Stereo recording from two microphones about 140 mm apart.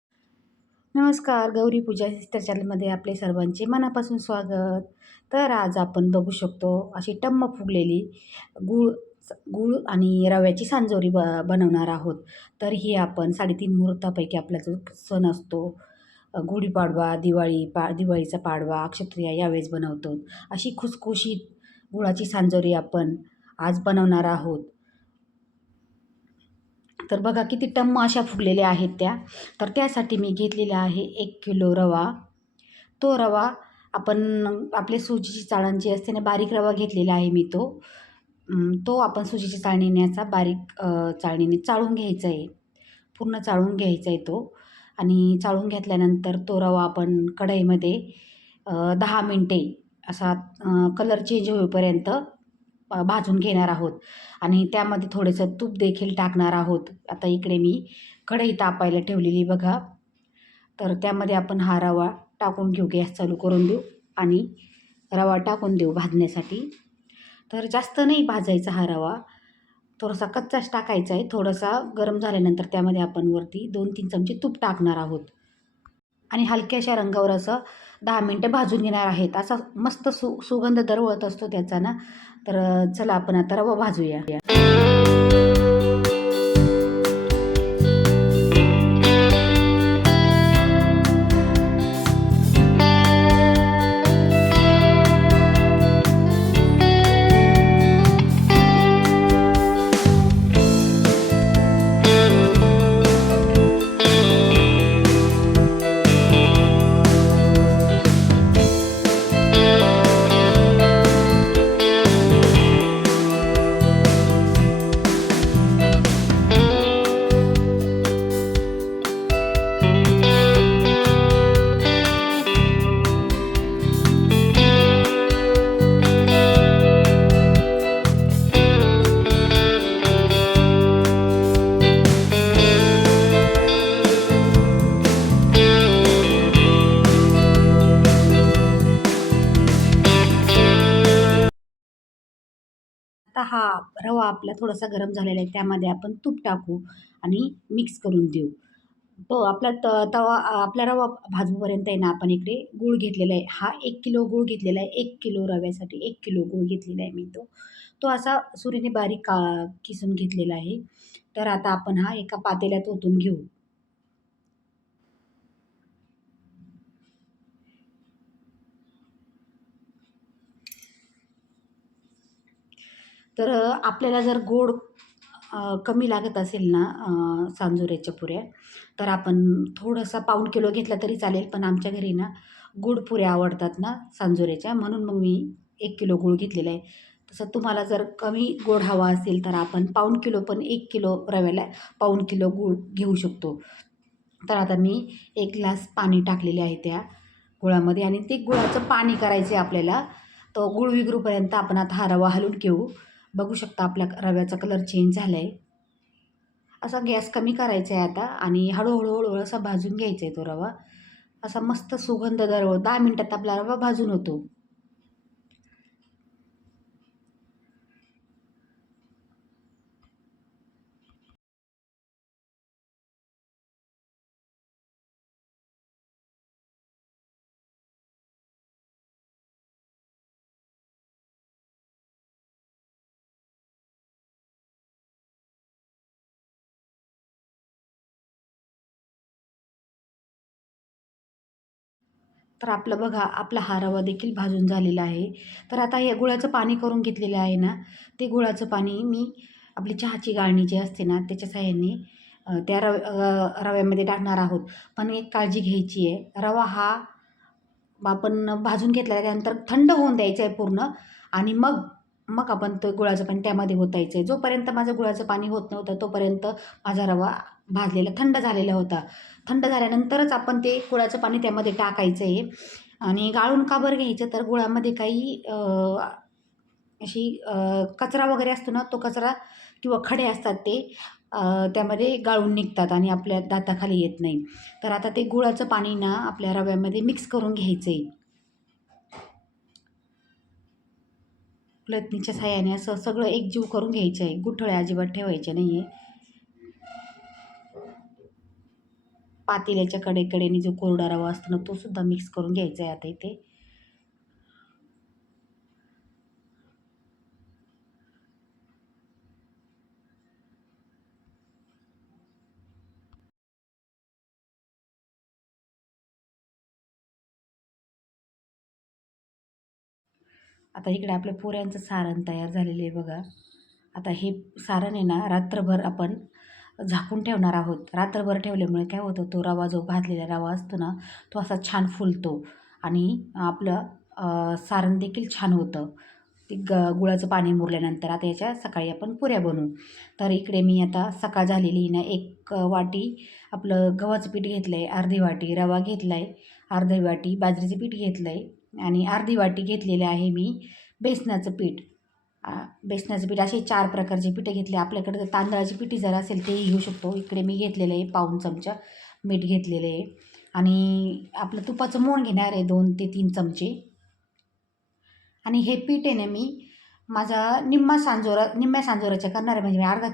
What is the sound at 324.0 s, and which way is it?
Speech, 15° left (ahead or behind).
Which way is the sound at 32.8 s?
20° left (ahead or behind).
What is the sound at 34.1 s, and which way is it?
A woman's voice, 15° left (ahead or behind).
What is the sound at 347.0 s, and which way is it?
A woman's voice, 20° left (ahead or behind).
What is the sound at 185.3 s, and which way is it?
A woman's voice, 25° left (ahead or behind).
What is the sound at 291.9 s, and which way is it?
A woman's voice, 25° left (ahead or behind).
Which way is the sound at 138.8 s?
Centre (ahead or behind).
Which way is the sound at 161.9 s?
25° left (ahead or behind).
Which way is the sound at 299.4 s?
20° left (ahead or behind).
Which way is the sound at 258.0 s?
30° left (ahead or behind).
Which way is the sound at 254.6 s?
20° left (ahead or behind).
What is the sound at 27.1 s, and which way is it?
A woman's voice, 20° left (ahead or behind).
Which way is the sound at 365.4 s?
25° left (ahead or behind).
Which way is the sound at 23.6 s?
20° left (ahead or behind).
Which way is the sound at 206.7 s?
25° left (ahead or behind).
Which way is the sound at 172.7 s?
25° left (ahead or behind).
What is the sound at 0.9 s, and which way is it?
Speech, 20° left (ahead or behind).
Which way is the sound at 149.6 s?
25° left (ahead or behind).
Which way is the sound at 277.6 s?
25° left (ahead or behind).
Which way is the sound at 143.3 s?
20° left (ahead or behind).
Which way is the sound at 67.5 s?
25° left (ahead or behind).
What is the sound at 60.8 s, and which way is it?
Speech, 20° left (ahead or behind).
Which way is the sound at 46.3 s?
20° left (ahead or behind).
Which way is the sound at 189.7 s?
25° left (ahead or behind).